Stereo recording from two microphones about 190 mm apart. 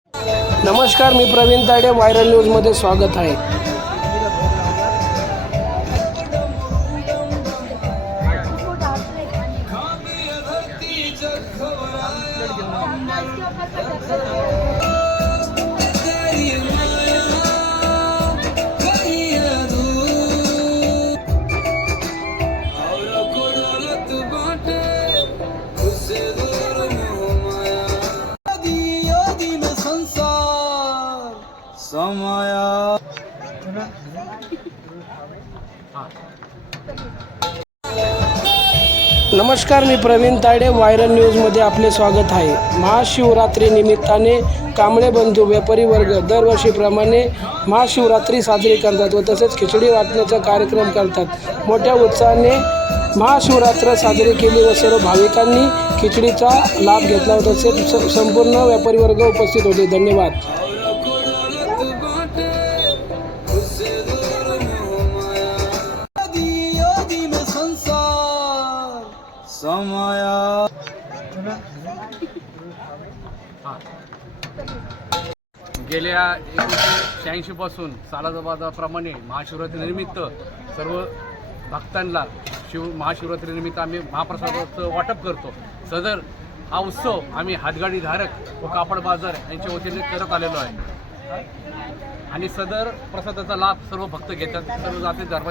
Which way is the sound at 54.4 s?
60° left (ahead or behind).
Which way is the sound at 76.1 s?
5° right (ahead or behind).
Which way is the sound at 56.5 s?
60° left (ahead or behind).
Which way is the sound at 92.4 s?
10° right (ahead or behind).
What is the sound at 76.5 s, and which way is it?
Dishes, 20° right (ahead or behind).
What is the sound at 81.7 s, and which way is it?
Speech, 10° right (ahead or behind).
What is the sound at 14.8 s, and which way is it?
Music, 60° left (ahead or behind).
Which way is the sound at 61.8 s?
65° left (ahead or behind).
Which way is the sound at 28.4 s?
20° left (ahead or behind).